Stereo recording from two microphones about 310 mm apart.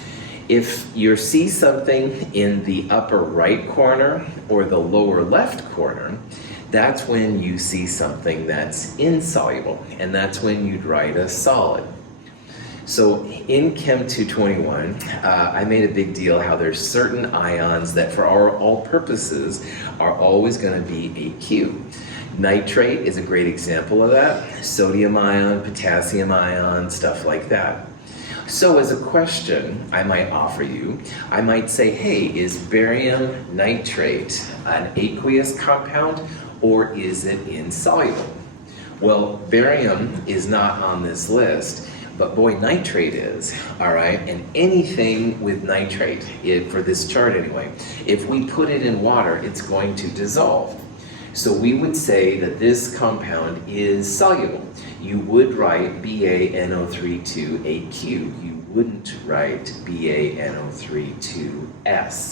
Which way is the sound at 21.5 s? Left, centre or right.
Left.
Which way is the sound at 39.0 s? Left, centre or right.
Left.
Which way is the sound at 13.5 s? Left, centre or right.
Left.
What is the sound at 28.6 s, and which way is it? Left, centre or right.
Speech, left.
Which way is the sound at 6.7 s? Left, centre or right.
Left.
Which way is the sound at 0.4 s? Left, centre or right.
Left.